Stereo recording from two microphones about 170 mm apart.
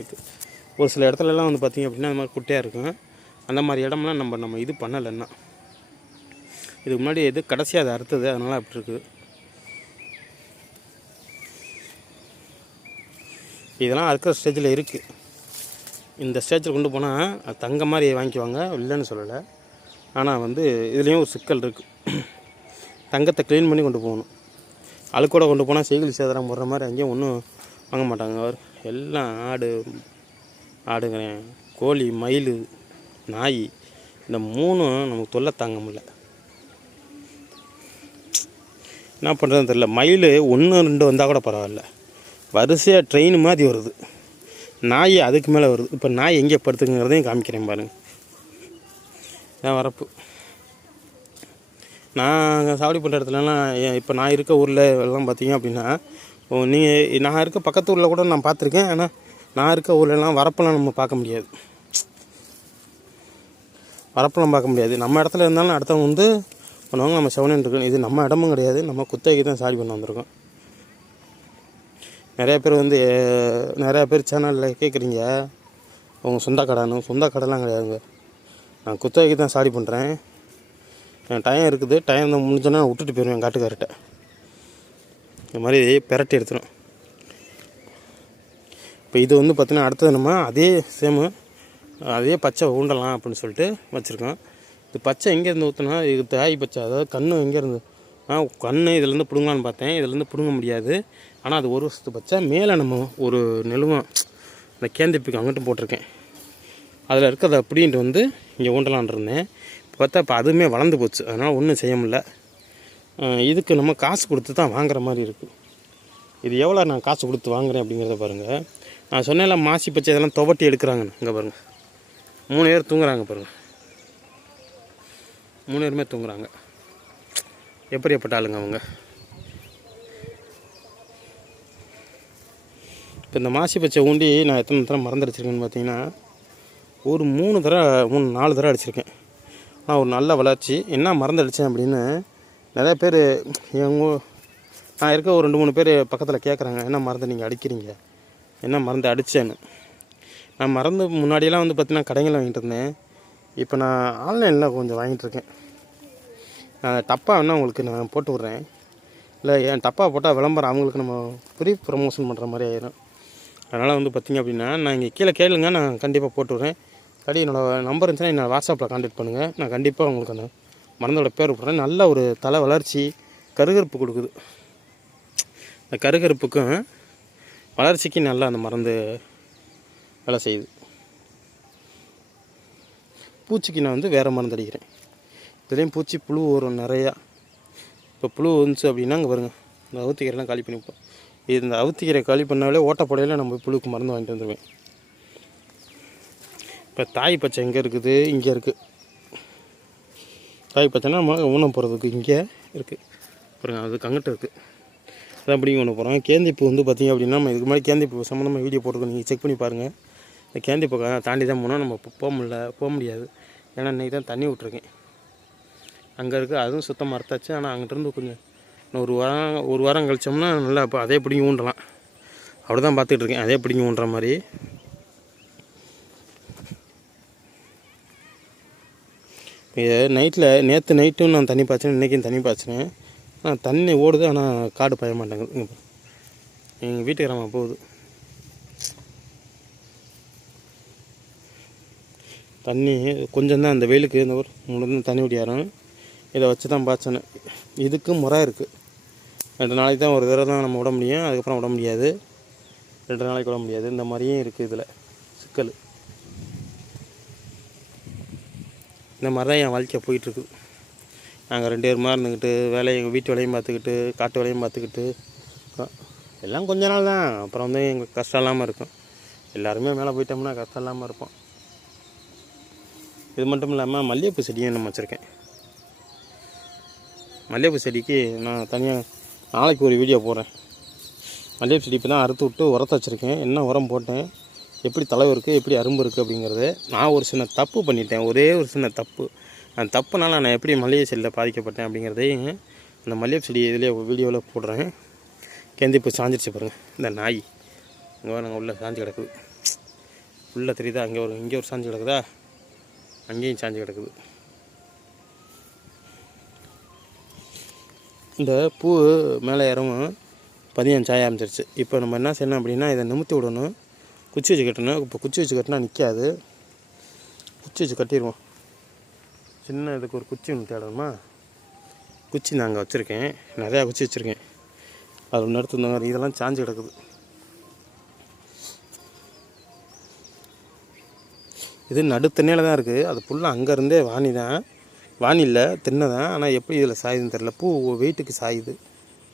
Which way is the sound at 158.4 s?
20° right (ahead or behind).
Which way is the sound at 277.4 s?
15° right (ahead or behind).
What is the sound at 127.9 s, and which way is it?
Speech, 15° right (ahead or behind).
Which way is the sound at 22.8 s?
10° right (ahead or behind).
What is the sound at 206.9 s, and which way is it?
Speech, 30° right (ahead or behind).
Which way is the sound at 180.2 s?
25° right (ahead or behind).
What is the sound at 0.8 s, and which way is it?
Speech, 10° left (ahead or behind).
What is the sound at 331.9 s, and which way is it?
Speech, 5° right (ahead or behind).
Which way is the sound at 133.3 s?
25° right (ahead or behind).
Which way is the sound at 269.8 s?
25° right (ahead or behind).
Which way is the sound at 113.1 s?
30° right (ahead or behind).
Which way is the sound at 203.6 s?
5° right (ahead or behind).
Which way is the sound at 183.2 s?
25° right (ahead or behind).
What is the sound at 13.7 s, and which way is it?
Speech, 10° right (ahead or behind).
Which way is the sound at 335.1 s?
10° right (ahead or behind).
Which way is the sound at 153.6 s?
25° right (ahead or behind).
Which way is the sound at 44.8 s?
Centre (ahead or behind).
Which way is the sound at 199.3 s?
25° right (ahead or behind).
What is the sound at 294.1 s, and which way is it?
Speech, 25° right (ahead or behind).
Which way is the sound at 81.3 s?
25° right (ahead or behind).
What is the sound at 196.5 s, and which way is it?
Speech, 15° right (ahead or behind).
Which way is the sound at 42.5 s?
15° right (ahead or behind).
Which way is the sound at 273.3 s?
35° right (ahead or behind).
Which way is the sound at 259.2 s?
Centre (ahead or behind).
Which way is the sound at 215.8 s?
5° right (ahead or behind).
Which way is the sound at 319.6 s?
5° right (ahead or behind).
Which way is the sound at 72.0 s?
10° right (ahead or behind).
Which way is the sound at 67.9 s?
20° right (ahead or behind).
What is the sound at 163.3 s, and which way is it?
Speech, 10° right (ahead or behind).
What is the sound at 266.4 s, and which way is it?
Speech, 25° right (ahead or behind).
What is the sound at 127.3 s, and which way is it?
Vehicle, 15° right (ahead or behind).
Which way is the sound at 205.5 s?
30° right (ahead or behind).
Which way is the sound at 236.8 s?
5° right (ahead or behind).